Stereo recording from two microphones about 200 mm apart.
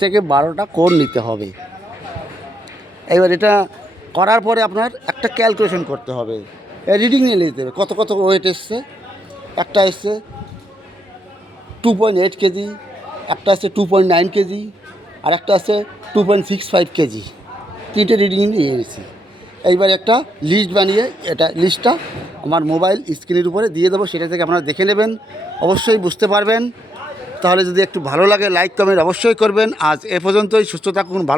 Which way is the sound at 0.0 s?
20° right (ahead or behind).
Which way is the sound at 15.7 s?
30° right (ahead or behind).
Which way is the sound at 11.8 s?
25° right (ahead or behind).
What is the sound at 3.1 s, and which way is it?
A man's voice, 15° right (ahead or behind).